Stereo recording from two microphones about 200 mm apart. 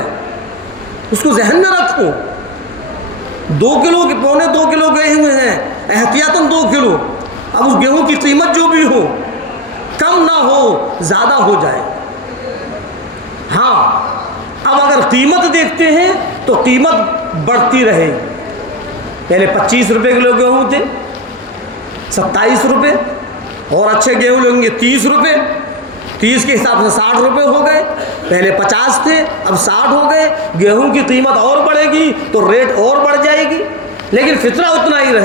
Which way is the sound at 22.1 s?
65° right (ahead or behind).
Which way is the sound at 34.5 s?
65° right (ahead or behind).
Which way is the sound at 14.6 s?
70° right (ahead or behind).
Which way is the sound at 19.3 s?
70° right (ahead or behind).